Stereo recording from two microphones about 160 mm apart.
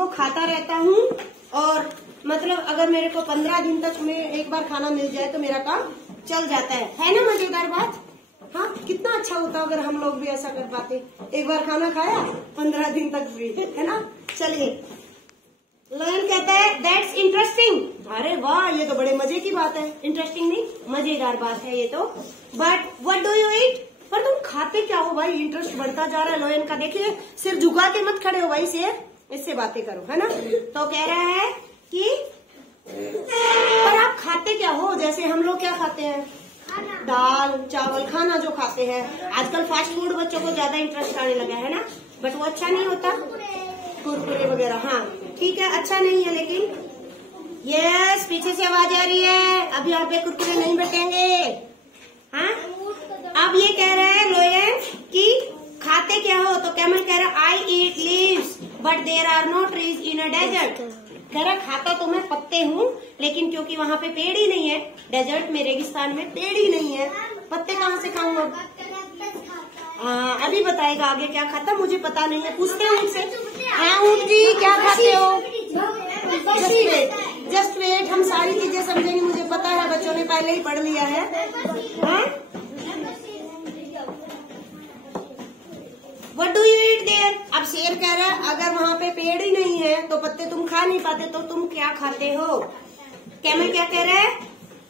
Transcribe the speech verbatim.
खाता रहता हूँ और मतलब अगर मेरे को पंद्रह दिन तक में एक बार खाना मिल जाए तो मेरा काम चल जाता है है ना मजेदार बात। हाँ, कितना अच्छा होता अगर हम लोग भी ऐसा कर पाते, एक बार खाना खाया पंद्रह दिन तक फ्री, है ना। चलिए, लयन कहता है दैट्स इंटरेस्टिंग। अरे वाह, ये तो बड़े मजे की बात है। इंटरेस्टिंग नहीं, मजेदार बात है ये तो। But what do you eat? पर तुम खाते क्या हो भाई? इंटरेस्ट बढ़ता जा रहा है लयन का। देखिए, सिर्फ झुका के मत खड़े हो भाई, से इससे बातें करो, है ना। तो कह रहा है कि पर आप खाते क्या हो? जैसे हम लोग क्या खाते हैं? दाल चावल, खाना जो खाते हैं। आजकल फास्ट फूड बच्चों को ज्यादा इंटरेस्ट आने लगा है ना, बट वो अच्छा नहीं होता, कुरकुरे वगैरह। हाँ ठीक है, अच्छा नहीं है, लेकिन यस पीछे से आवाज आ रही है, अब यहाँ पे कुरकुरे नहीं बटेंगे। हाँ, अब ये कह रहा है लोयन कि खाते क्या हो? तो कैमल कह रहा है आई ईट leaves but there are no trees in a desert. कह रहा खाता तो मैं पत्ते हूँ, लेकिन क्योंकि वहाँ पे पेड़ ही नहीं है, डेजर्ट में, रेगिस्तान में पेड़ ही नहीं है, पत्ते कहाँ से खाऊंगा? हाँ, अभी बताएगा आगे क्या खाता, मुझे पता नहीं है, पूछते हैं उनसे। हाँ ऊँट जी, क्या खाते हो? जस्ट वेट, जस्ट वेट, हम सारी चीजें समझेंगे, मुझे पता है, बच्चों ने पहले ही पढ़ लिया है। हाँ, what do you eat there? अब शेर कह रहा है अगर वहाँ पे पेड़ ही नहीं है तो पत्ते तुम खा नहीं पाते, तो तुम क्या खाते हो? कैमल क्या कह रहा है?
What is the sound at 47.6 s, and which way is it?
A woman's voice, 20° right (ahead or behind).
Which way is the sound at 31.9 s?
25° right (ahead or behind).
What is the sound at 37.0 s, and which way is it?
A woman's voice, 5° right (ahead or behind).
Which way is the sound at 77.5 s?
10° right (ahead or behind).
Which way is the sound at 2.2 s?
20° right (ahead or behind).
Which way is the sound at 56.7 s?
20° right (ahead or behind).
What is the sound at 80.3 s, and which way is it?
Speech, 10° right (ahead or behind).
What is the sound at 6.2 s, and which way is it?
A child's voice, 20° right (ahead or behind).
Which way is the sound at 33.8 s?
15° right (ahead or behind).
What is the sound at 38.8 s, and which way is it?
A woman's voice, 10° right (ahead or behind).